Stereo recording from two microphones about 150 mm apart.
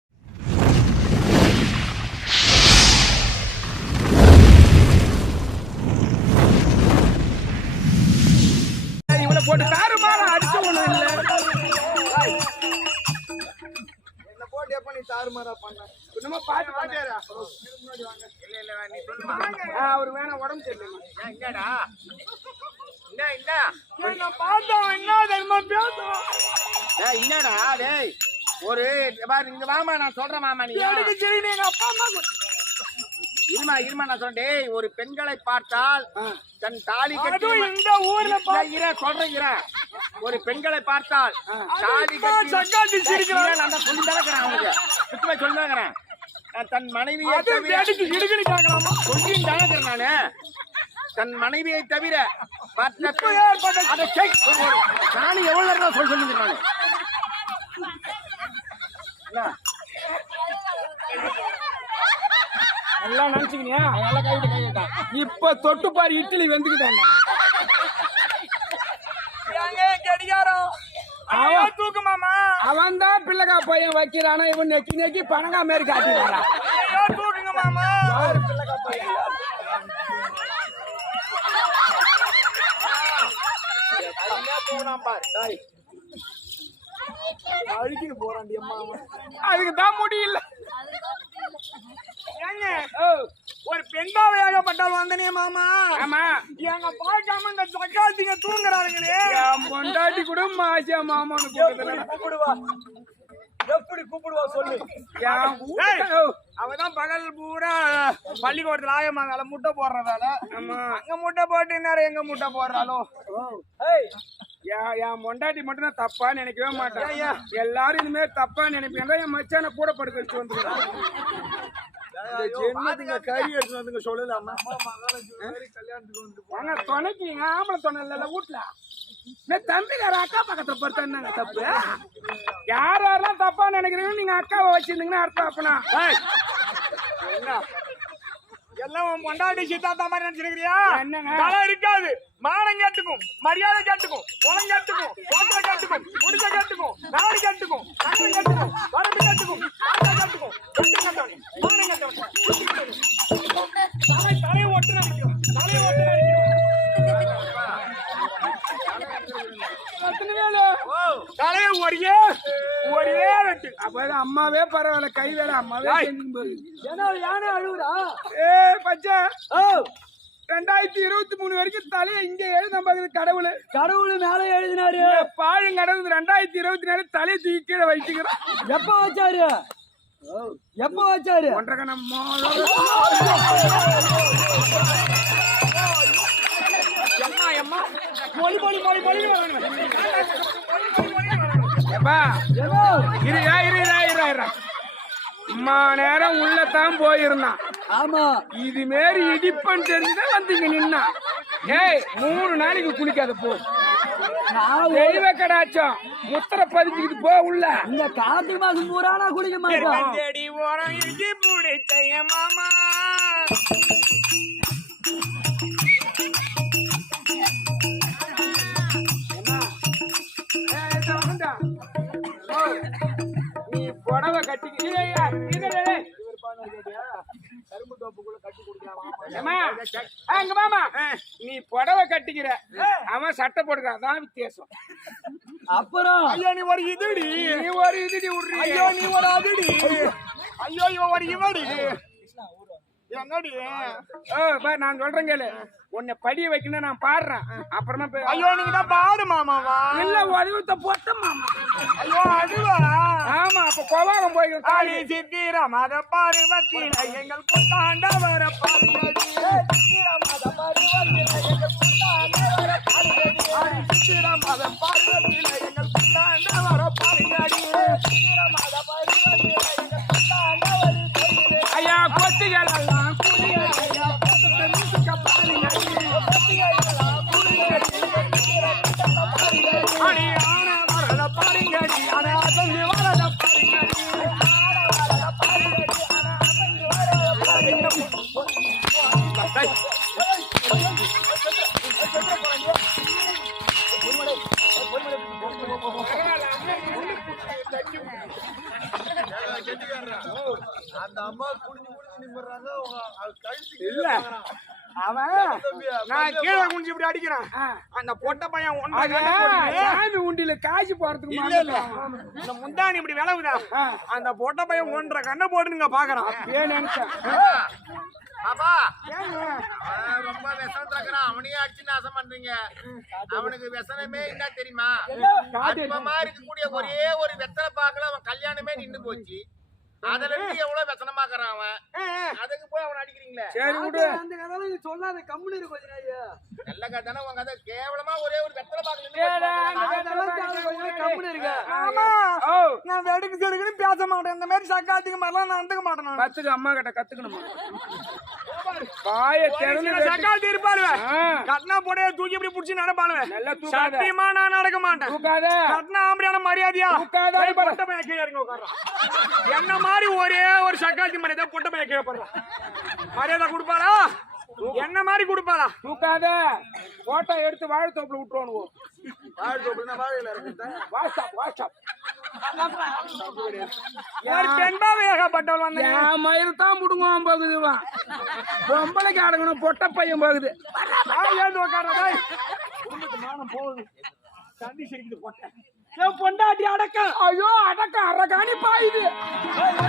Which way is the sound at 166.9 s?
10° left (ahead or behind).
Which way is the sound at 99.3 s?
15° right (ahead or behind).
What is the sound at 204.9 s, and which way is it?
A man's voice, 10° right (ahead or behind).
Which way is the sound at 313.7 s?
25° right (ahead or behind).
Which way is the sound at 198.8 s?
10° right (ahead or behind).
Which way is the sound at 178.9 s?
40° left (ahead or behind).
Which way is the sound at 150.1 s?
30° right (ahead or behind).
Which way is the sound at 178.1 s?
30° right (ahead or behind).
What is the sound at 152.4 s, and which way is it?
Speech, 15° left (ahead or behind).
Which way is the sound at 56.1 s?
20° right (ahead or behind).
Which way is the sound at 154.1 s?
40° right (ahead or behind).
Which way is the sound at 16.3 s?
20° right (ahead or behind).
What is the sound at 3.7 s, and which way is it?
Boom, centre (ahead or behind).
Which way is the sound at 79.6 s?
20° right (ahead or behind).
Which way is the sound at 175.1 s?
15° right (ahead or behind).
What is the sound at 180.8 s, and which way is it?
A man's voice, 40° left (ahead or behind).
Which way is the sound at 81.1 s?
20° right (ahead or behind).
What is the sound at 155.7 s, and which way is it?
Speech, 65° right (ahead or behind).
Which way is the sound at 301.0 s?
10° left (ahead or behind).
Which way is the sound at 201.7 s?
5° right (ahead or behind).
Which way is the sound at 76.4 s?
30° right (ahead or behind).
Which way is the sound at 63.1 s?
30° right (ahead or behind).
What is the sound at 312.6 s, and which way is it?
Speech, centre (ahead or behind).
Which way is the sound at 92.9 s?
20° right (ahead or behind).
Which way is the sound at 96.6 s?
30° left (ahead or behind).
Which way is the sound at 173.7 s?
40° left (ahead or behind).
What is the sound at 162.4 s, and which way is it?
Groan, 25° right (ahead or behind).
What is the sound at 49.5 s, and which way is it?
Speech, 10° right (ahead or behind).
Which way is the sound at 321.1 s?
10° right (ahead or behind).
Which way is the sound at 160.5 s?
30° right (ahead or behind).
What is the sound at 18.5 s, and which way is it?
Speech, 5° right (ahead or behind).